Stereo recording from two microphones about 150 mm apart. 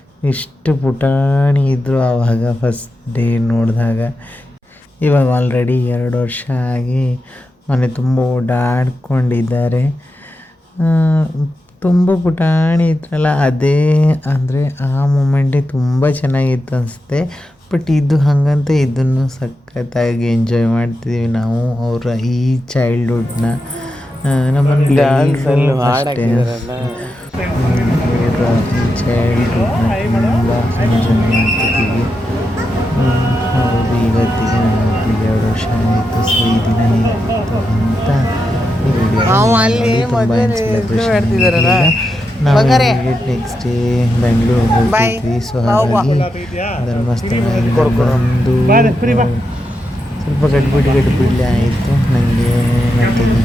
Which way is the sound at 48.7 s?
65° right (ahead or behind).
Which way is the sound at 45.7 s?
15° right (ahead or behind).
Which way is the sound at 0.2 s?
10° left (ahead or behind).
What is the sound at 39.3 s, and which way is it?
Speech, 15° right (ahead or behind).